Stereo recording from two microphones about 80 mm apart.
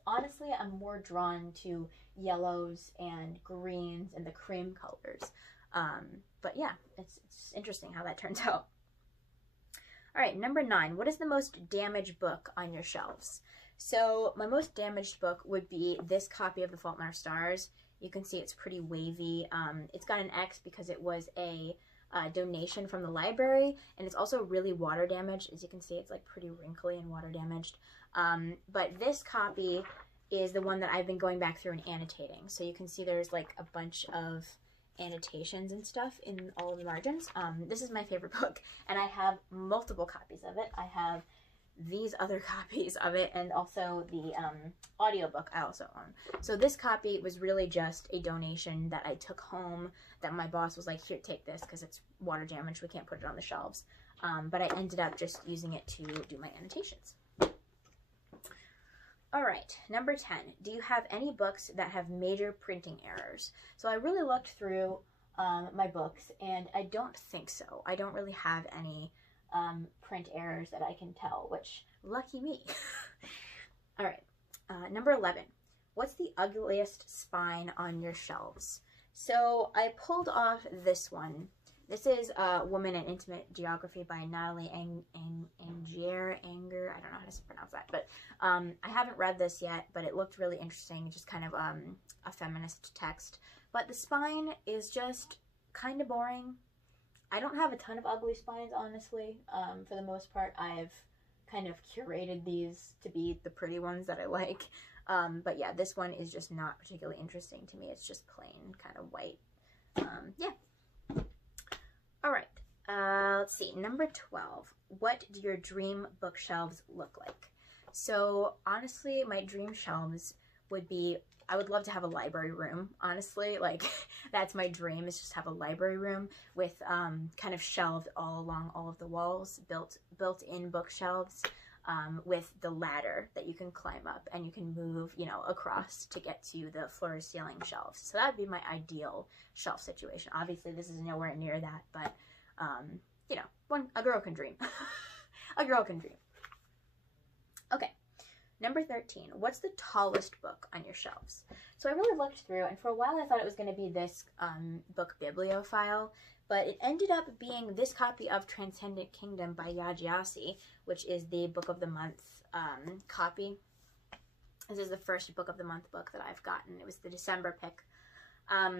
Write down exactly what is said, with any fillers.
Honestly, I'm more drawn to yellows and greens and the cream colors. Um, but yeah, it's, it's interesting how that turns out. All right, number nine, what is the most damaged book on your shelves? So my most damaged book would be this copy of The Fault in Our Stars. You can see it's pretty wavy. Um, it's got an X because it was a uh, donation from the library, and it's also really water damaged. As you can see, it's like pretty wrinkly and water damaged. Um, but this copy is the one that I've been going back through and annotating. So you can see there's like a bunch of annotations and stuff in all of the margins. Um, this is my favorite book, and I have multiple copies of it. I have these other copies of it, and also the um, audiobook I also own. So this copy was really just a donation that I took home, that my boss was like, here, take this, because it's water damaged, we can't put it on the shelves. Um, but I ended up just using it to do my annotations. All right, number ten, do you have any books that have major printing errors? So I really looked through um, my books, and I don't think so. I don't really have any um, print errors that I can tell, which, lucky me. All right, uh, number eleven, what's the ugliest spine on your shelves? So I pulled off this one. This is uh, Woman in Intimate Geography by Natalie Ang Ang Angier, Anger. I don't know how to pronounce that, but um, I haven't read this yet, but it looked really interesting, just kind of um, a feminist text. But the spine is just kind of boring. I don't have a ton of ugly spines, honestly. Um, for the most part, I've kind of curated these to be the pretty ones that I like. Um, but yeah, this one is just not particularly interesting to me. It's just plain kind of white. Um, yeah. All right, uh, let's see, number twelve, what do your dream bookshelves look like? So honestly, my dream shelves would be, I would love to have a library room, honestly, like that's my dream, is just have a library room with um, kind of shelved all along all of the walls, built, built-in bookshelves um, with the ladder that you can climb up and you can move, you know, across to get to the floor-to-ceiling shelves. So that would be my ideal shelf situation. Obviously, this is nowhere near that, but, um, you know, one a girl can dream. A girl can dream. Okay, number thirteen, what's the tallest book on your shelves? So I really looked through, and for a while I thought it was going to be this um, book Bibliophile, but it ended up being this copy of Transcendent Kingdom by Yaa Gyasi, which is the Book of the Month um, copy. This is the first Book of the Month book that I've gotten. It was the December pick. Um,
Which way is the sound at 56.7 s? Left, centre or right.
Left.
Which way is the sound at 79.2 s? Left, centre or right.
Left.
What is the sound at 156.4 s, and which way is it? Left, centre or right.
A woman's voice, left.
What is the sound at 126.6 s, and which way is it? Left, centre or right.
A woman's voice, left.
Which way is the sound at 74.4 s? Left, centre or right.
Left.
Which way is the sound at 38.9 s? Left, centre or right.
Left.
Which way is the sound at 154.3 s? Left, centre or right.
Left.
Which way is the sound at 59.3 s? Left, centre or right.
Left.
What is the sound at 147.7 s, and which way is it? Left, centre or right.
A woman's voice, left.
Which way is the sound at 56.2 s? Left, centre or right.
Left.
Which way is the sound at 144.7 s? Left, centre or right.
Centre.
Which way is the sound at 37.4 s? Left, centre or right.
Left.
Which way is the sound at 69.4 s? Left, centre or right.
Left.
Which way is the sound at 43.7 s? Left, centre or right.
Left.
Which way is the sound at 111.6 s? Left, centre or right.
Left.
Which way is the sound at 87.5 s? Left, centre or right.
Left.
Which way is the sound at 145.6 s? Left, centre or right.
Left.